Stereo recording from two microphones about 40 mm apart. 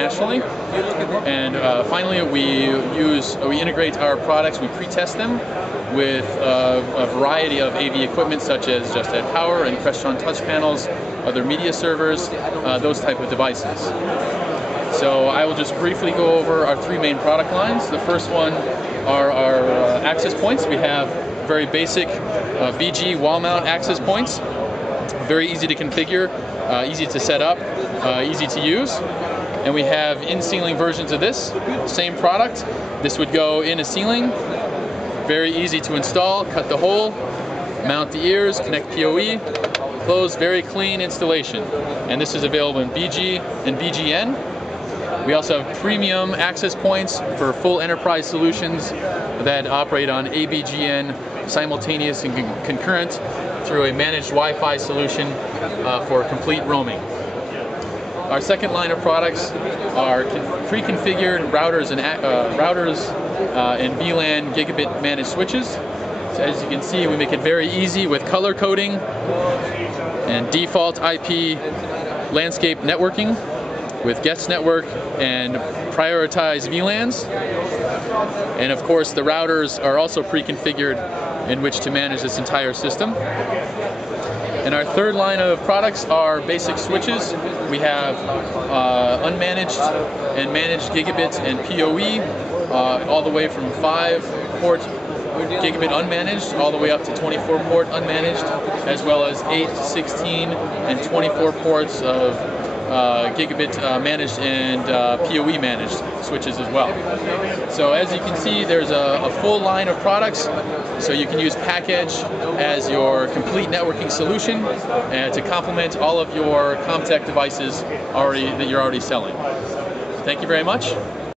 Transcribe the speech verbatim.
nationally, and uh, finally we use we integrate our products, we pre-test them with uh, a variety of A V equipment such as Just Add Power and Crestron touch panels, other media servers, uh, those type of devices. So I will just briefly go over our three main product lines. The first one are our uh, access points. We have very basic uh, V G wall mount access points, very easy to configure, uh, easy to set up, uh, easy to use. And we have in-ceiling versions of this, same product. This would go in a ceiling, very easy to install, cut the hole, mount the ears, connect P O E, close, very clean installation. And this is available in B G and B G N. We also have premium access points for full enterprise solutions that operate on A B G N simultaneous and con concurrent through a managed Wi-Fi solution uh, for complete roaming. Our second line of products are pre-configured routers and uh, routers uh, and V LAN gigabit managed switches. So as you can see, we make it very easy with color coding and default I P landscape networking with guest network and prioritized V LANs. And of course, the routers are also pre-configured in which to manage this entire system. And our third line of products are basic switches. We have uh, unmanaged and managed gigabit and P O E, uh, all the way from five port gigabit unmanaged, all the way up to twenty-four port unmanaged, as well as eight, sixteen, and twenty-four ports of uh, gigabit uh, managed and uh, P O E managed switches as well. So as you can see, there's a, a full line of products. So you can use Package as your complete networking solution and to complement all of your CommTech devices already that you're already selling. Thank you very much.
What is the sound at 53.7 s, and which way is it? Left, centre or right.
Speech, centre.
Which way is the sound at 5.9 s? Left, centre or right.
Centre.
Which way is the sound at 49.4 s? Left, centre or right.
Right.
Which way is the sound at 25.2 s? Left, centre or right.
Centre.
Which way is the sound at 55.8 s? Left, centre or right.
Centre.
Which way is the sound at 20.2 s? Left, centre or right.
Centre.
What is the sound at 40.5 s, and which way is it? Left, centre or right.
Speech, centre.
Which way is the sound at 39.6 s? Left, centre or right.
Centre.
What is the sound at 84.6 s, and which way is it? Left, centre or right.
Speech, centre.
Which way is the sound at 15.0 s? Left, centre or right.
Centre.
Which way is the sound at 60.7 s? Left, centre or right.
Centre.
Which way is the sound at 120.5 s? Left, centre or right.
Centre.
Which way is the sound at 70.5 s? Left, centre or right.
Centre.